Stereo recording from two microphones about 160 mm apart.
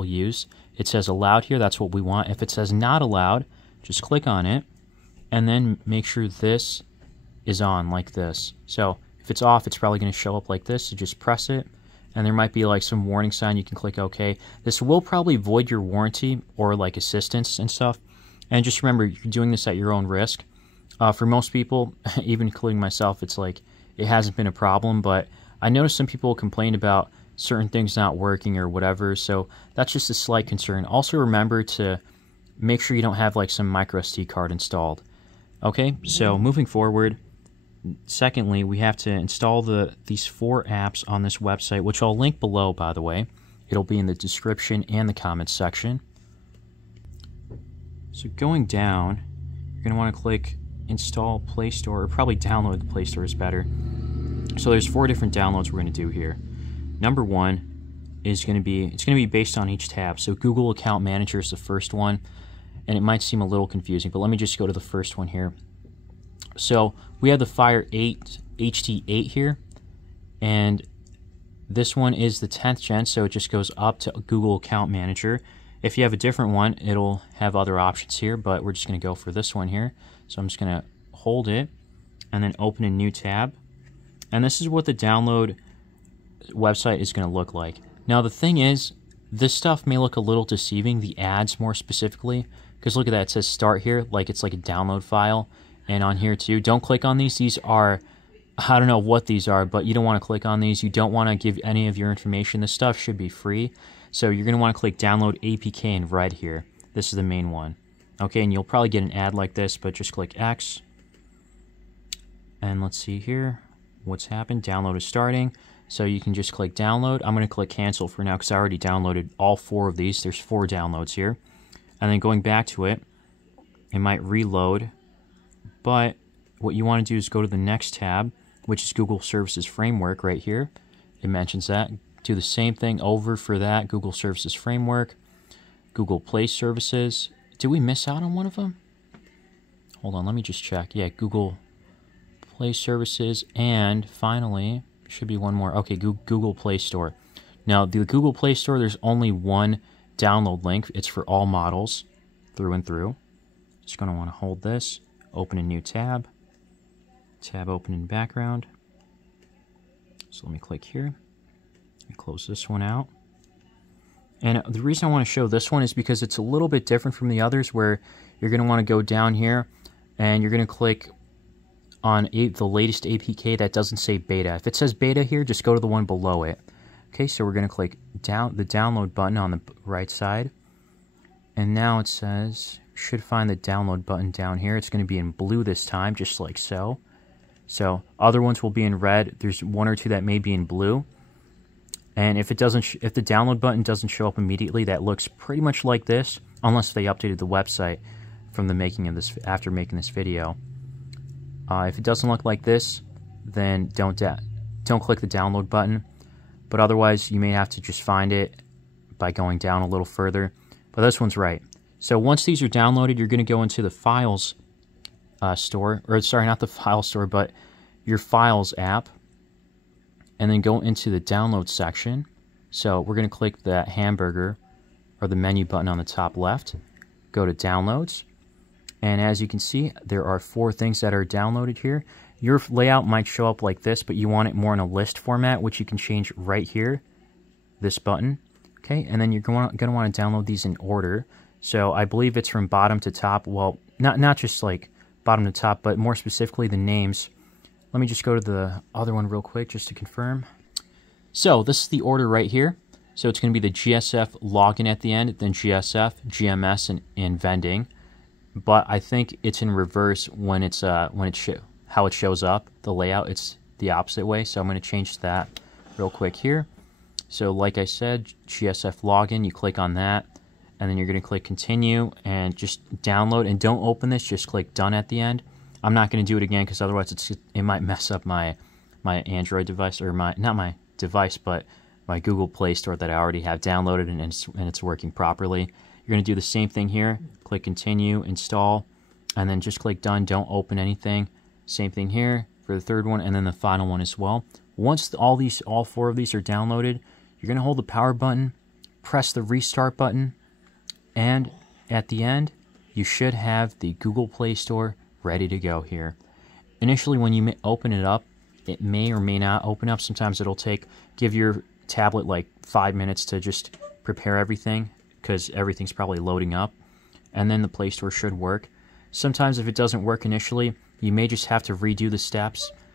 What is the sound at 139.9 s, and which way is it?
Speech, 35° left (ahead or behind).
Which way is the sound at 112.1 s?
35° left (ahead or behind).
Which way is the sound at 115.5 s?
35° left (ahead or behind).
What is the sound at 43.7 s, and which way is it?
Speech, 25° left (ahead or behind).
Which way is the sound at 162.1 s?
35° left (ahead or behind).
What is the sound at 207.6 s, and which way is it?
Speech, 15° left (ahead or behind).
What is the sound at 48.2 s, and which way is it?
Speech, 45° left (ahead or behind).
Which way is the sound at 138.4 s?
30° left (ahead or behind).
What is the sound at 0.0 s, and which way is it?
Speech, 30° left (ahead or behind).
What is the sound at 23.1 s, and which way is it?
Speech, 25° left (ahead or behind).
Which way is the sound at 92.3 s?
30° left (ahead or behind).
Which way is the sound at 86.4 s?
35° left (ahead or behind).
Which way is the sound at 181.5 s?
20° left (ahead or behind).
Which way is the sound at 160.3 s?
30° left (ahead or behind).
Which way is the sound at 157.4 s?
35° left (ahead or behind).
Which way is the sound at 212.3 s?
35° left (ahead or behind).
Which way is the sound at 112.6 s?
40° left (ahead or behind).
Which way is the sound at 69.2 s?
35° left (ahead or behind).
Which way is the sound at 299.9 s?
20° left (ahead or behind).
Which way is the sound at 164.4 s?
35° left (ahead or behind).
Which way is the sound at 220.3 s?
25° left (ahead or behind).